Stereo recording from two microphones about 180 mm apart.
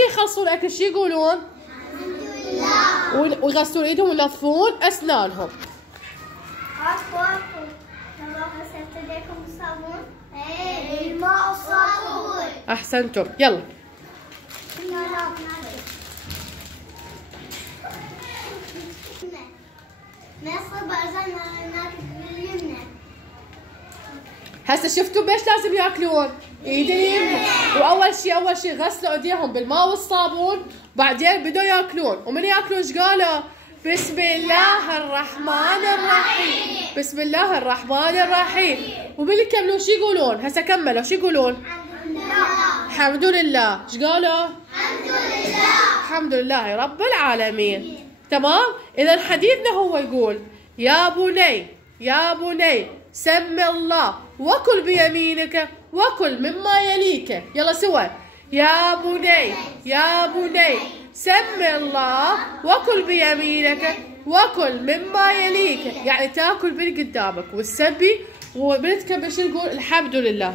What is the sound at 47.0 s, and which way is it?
A woman's voice, 10° right (ahead or behind).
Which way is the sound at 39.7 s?
25° right (ahead or behind).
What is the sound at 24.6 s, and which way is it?
A woman's voice, 15° right (ahead or behind).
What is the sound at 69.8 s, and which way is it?
A woman's voice, 5° right (ahead or behind).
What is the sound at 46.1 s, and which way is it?
A woman's voice, 15° right (ahead or behind).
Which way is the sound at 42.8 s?
20° right (ahead or behind).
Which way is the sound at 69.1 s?
20° right (ahead or behind).